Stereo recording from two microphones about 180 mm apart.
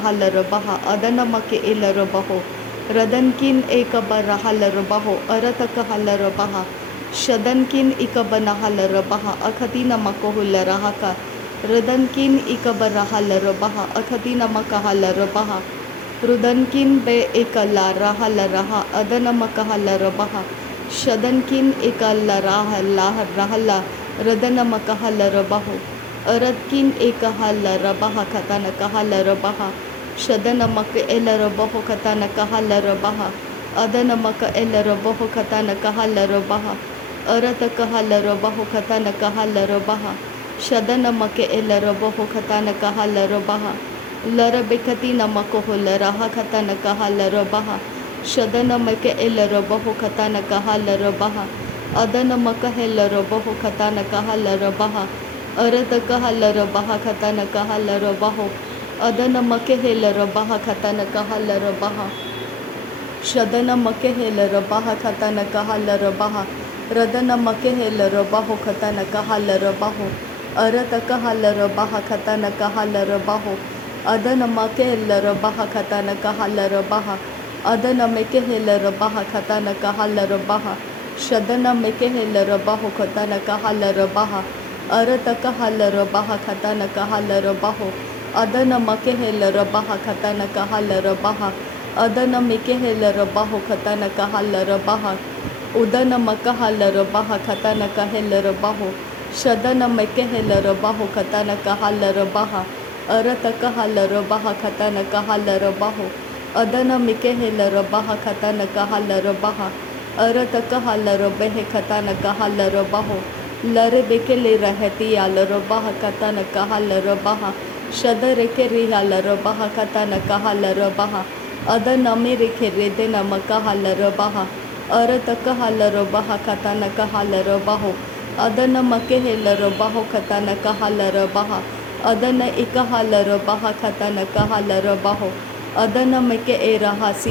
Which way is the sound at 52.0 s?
30° left (ahead or behind).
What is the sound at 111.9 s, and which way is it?
Speech, 30° left (ahead or behind).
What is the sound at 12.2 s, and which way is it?
Speech, 35° left (ahead or behind).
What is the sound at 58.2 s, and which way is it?
Speech, 30° left (ahead or behind).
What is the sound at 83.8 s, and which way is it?
Speech, 25° left (ahead or behind).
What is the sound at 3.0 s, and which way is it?
Speech, 35° left (ahead or behind).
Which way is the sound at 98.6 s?
25° left (ahead or behind).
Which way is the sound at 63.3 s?
30° left (ahead or behind).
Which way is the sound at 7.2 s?
35° left (ahead or behind).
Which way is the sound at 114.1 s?
30° left (ahead or behind).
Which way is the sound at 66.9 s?
20° left (ahead or behind).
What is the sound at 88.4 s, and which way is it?
Speech, 25° left (ahead or behind).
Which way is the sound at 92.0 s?
25° left (ahead or behind).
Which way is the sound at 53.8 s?
30° left (ahead or behind).